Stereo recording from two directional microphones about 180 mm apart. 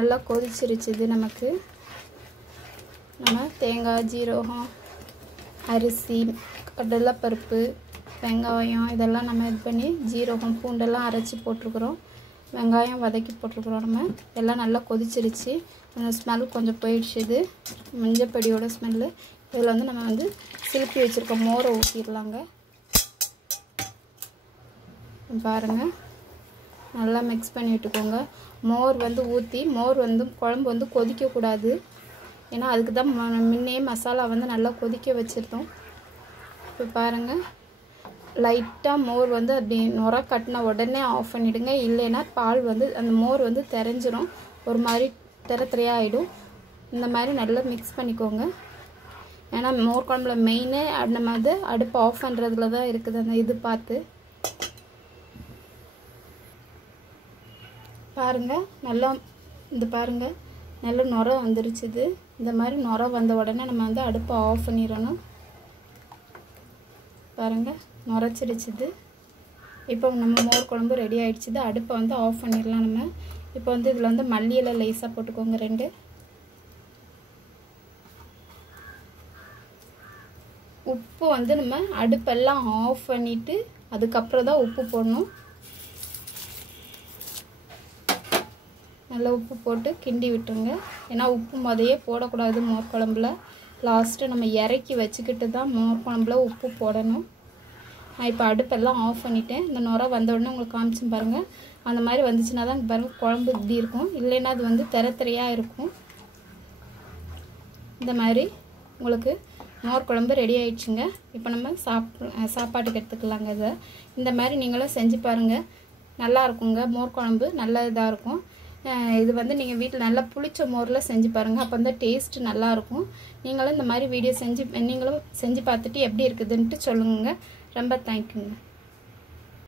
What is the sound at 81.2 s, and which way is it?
A woman's voice, 30° right (ahead or behind).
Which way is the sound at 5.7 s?
20° right (ahead or behind).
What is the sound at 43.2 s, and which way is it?
A woman's voice, 15° right (ahead or behind).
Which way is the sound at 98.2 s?
30° right (ahead or behind).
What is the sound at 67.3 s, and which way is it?
A woman's voice, 25° right (ahead or behind).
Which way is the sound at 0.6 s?
20° right (ahead or behind).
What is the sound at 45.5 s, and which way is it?
A woman's voice, 20° right (ahead or behind).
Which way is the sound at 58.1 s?
25° right (ahead or behind).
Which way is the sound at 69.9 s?
30° right (ahead or behind).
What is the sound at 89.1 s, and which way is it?
A woman's voice, 30° right (ahead or behind).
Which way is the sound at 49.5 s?
20° right (ahead or behind).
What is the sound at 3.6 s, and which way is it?
A woman's voice, 20° right (ahead or behind).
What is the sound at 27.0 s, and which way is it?
A woman's voice, 20° right (ahead or behind).